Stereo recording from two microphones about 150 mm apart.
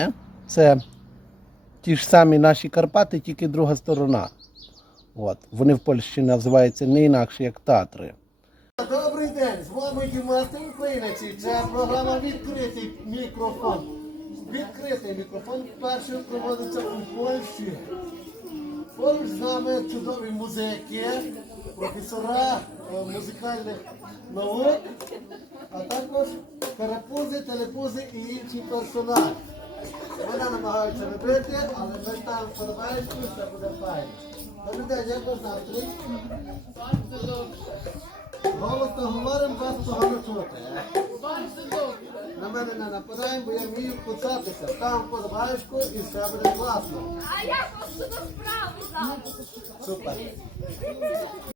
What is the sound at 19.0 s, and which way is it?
Music, 20° left (ahead or behind).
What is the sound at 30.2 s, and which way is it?
Speech, 25° left (ahead or behind).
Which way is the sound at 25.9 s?
20° left (ahead or behind).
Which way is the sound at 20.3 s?
20° left (ahead or behind).